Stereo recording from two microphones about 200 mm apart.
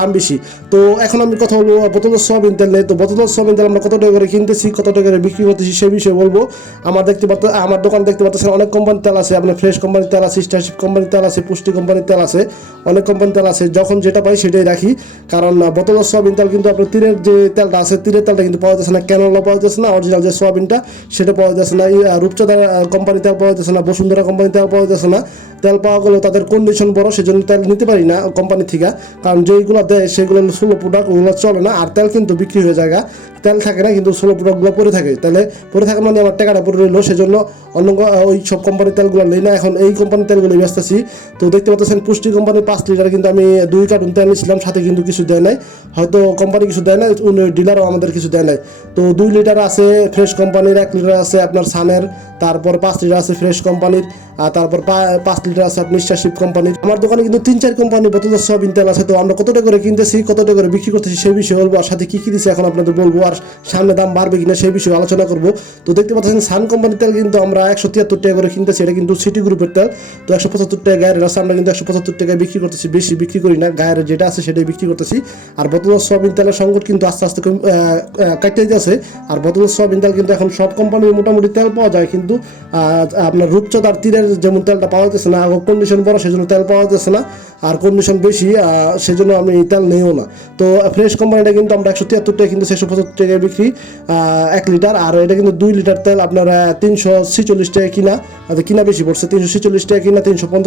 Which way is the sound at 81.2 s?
45° right (ahead or behind).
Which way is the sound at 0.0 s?
40° right (ahead or behind).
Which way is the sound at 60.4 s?
40° right (ahead or behind).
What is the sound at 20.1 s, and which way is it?
A man's voice, 40° right (ahead or behind).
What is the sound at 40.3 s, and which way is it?
Speech, 40° right (ahead or behind).